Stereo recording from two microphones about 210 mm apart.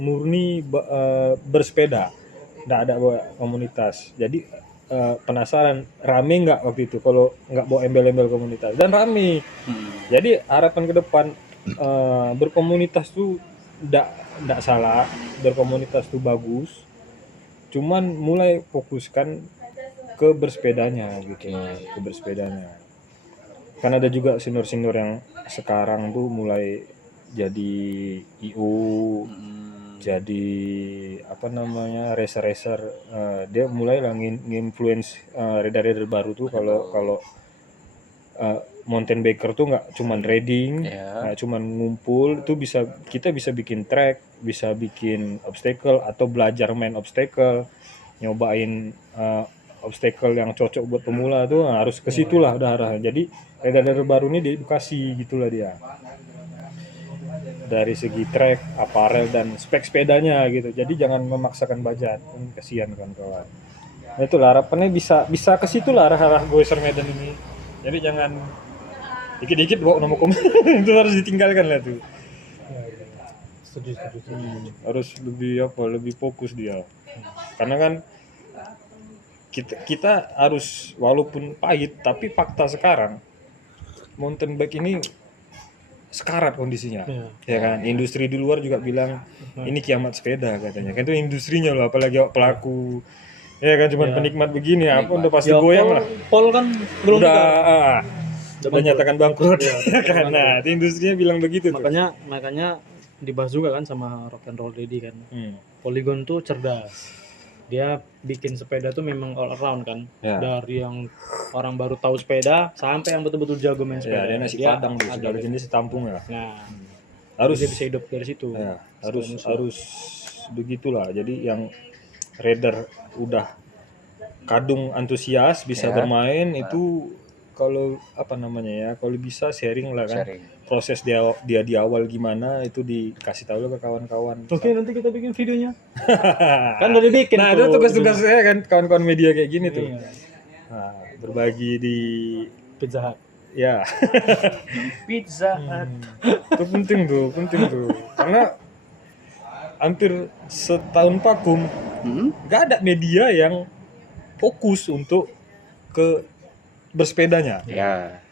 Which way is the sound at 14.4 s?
30° left (ahead or behind).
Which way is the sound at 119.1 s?
35° left (ahead or behind).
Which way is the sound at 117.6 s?
35° right (ahead or behind).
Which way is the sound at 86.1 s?
40° left (ahead or behind).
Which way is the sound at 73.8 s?
35° right (ahead or behind).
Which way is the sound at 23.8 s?
30° left (ahead or behind).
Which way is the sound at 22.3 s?
30° left (ahead or behind).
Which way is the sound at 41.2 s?
35° left (ahead or behind).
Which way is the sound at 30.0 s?
25° left (ahead or behind).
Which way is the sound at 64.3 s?
25° left (ahead or behind).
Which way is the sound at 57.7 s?
35° left (ahead or behind).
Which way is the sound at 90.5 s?
40° left (ahead or behind).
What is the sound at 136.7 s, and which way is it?
A man's voice, 35° right (ahead or behind).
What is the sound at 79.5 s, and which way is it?
Speech, 40° left (ahead or behind).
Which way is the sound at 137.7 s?
45° left (ahead or behind).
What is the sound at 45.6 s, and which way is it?
A man's voice, 35° left (ahead or behind).